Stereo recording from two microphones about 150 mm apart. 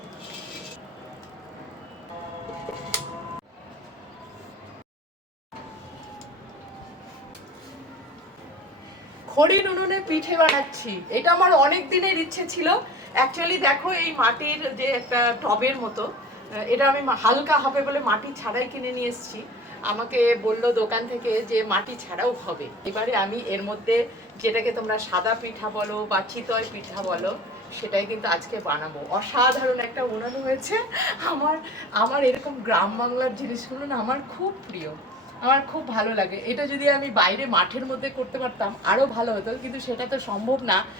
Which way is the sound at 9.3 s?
25° right (ahead or behind).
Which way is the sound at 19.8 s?
15° right (ahead or behind).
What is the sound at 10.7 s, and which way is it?
A woman's voice, 20° right (ahead or behind).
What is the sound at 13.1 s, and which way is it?
A woman's voice, 15° right (ahead or behind).